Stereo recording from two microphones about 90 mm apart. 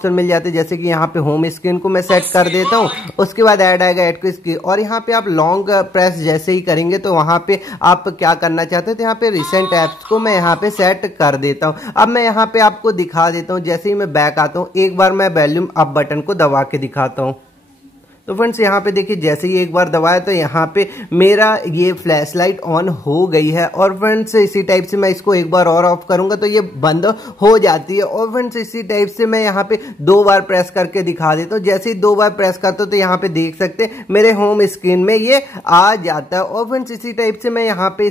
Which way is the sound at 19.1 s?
30° left (ahead or behind).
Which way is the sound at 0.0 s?
30° left (ahead or behind).